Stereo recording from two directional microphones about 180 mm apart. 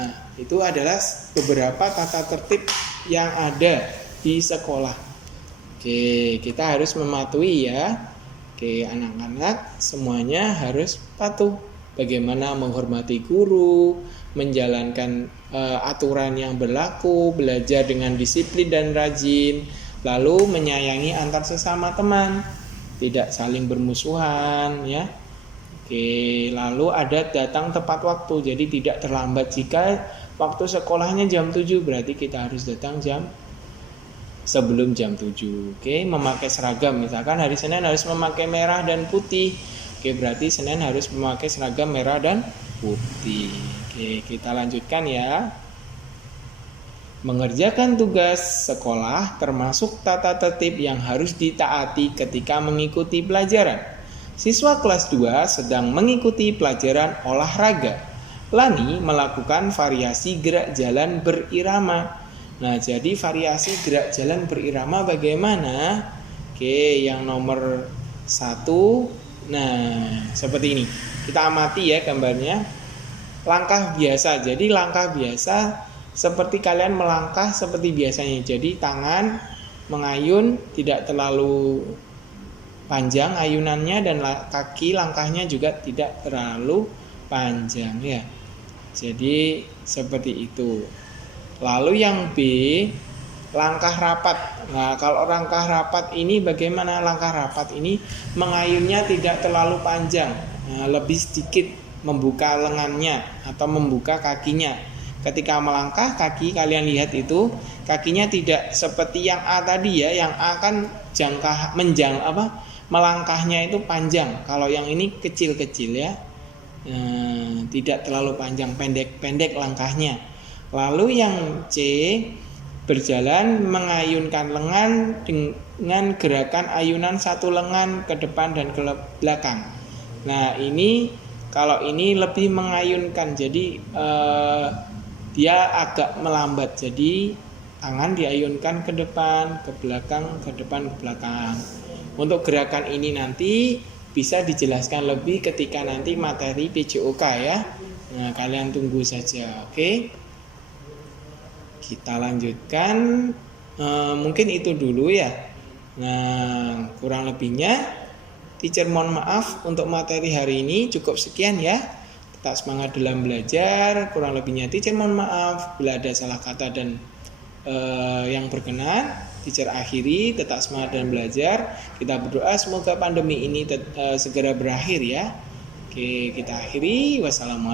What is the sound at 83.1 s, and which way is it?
A man's voice, 35° right (ahead or behind).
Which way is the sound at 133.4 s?
35° right (ahead or behind).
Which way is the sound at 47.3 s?
30° right (ahead or behind).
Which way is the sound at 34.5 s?
30° right (ahead or behind).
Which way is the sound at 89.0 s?
35° right (ahead or behind).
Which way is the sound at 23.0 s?
25° right (ahead or behind).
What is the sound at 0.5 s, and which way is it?
Speech, 50° right (ahead or behind).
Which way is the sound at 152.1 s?
40° right (ahead or behind).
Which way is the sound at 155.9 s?
40° right (ahead or behind).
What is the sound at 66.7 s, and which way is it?
A man's voice, 35° right (ahead or behind).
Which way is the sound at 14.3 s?
30° right (ahead or behind).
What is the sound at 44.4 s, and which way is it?
Speech, 30° right (ahead or behind).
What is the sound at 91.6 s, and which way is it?
A man's voice, 35° right (ahead or behind).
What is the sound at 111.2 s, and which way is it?
Speech, 35° right (ahead or behind).